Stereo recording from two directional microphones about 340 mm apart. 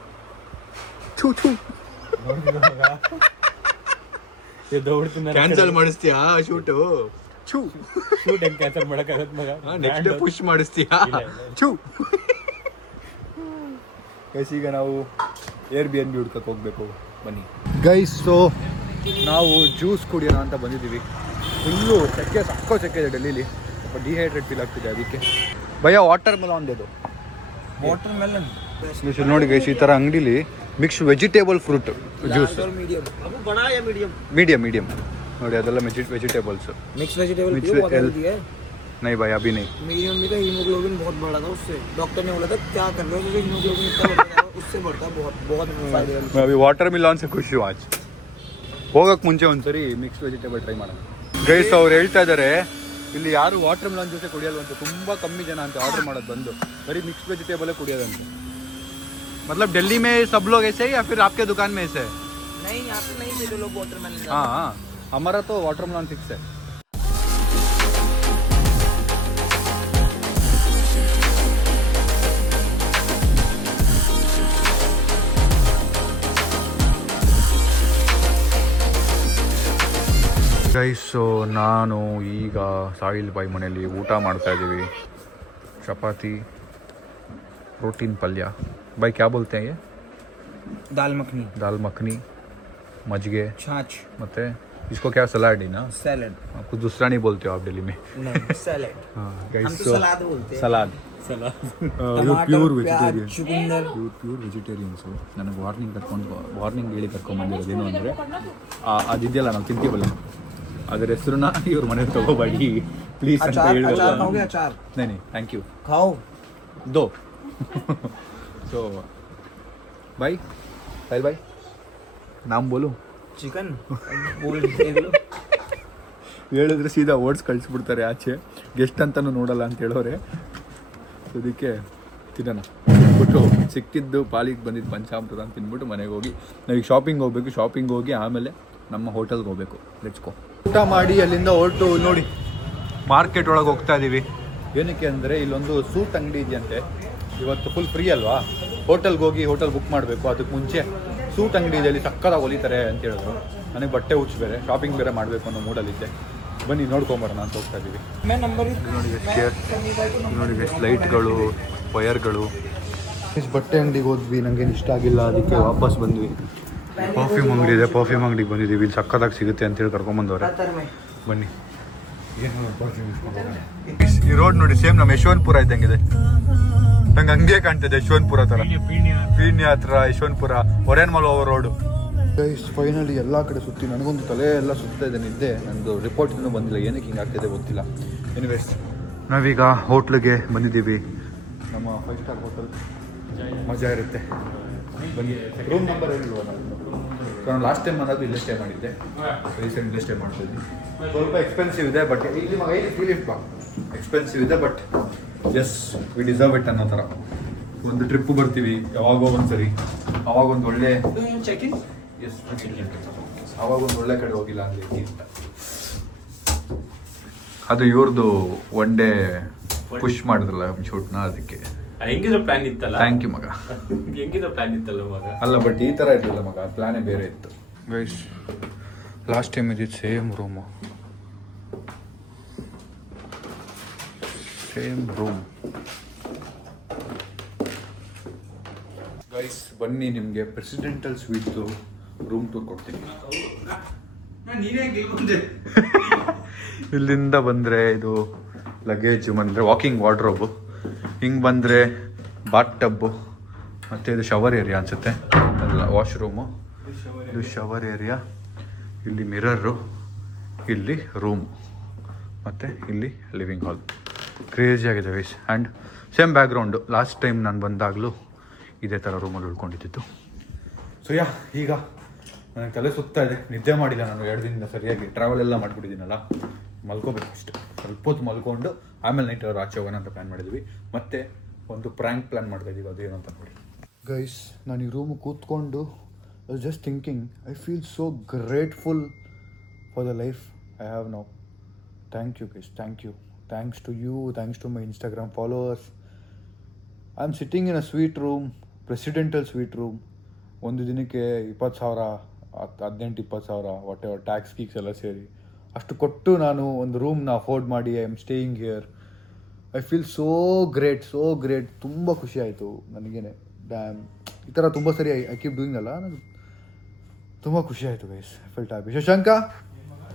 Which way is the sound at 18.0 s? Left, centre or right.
Centre.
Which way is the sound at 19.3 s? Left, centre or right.
Centre.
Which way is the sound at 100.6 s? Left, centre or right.
Centre.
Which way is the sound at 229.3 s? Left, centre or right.
Centre.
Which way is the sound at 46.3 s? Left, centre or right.
Centre.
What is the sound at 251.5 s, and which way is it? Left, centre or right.
Speech, centre.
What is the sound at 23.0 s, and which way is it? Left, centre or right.
A man's voice, centre.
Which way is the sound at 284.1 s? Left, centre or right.
Centre.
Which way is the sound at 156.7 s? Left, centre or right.
Centre.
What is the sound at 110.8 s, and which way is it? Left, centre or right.
Speech, centre.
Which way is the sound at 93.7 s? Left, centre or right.
Right.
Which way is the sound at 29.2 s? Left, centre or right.
Centre.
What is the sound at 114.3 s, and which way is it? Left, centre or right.
A man's voice, centre.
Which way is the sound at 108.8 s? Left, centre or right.
Centre.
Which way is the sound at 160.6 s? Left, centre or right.
Centre.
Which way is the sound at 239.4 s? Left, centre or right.
Centre.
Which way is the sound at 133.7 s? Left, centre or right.
Centre.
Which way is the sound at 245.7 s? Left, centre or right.
Centre.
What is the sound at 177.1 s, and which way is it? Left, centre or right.
Speech, centre.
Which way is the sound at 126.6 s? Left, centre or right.
Centre.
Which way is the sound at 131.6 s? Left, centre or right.
Centre.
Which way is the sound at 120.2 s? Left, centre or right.
Centre.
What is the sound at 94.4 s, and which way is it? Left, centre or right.
Speech, centre.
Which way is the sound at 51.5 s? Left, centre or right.
Centre.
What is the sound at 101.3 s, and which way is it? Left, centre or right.
Speech, centre.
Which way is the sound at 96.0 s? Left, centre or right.
Right.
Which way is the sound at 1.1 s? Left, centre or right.
Centre.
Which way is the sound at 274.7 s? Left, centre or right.
Centre.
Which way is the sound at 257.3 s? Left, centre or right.
Centre.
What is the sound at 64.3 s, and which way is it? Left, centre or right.
Speech, centre.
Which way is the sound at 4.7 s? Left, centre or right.
Centre.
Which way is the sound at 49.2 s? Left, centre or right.
Right.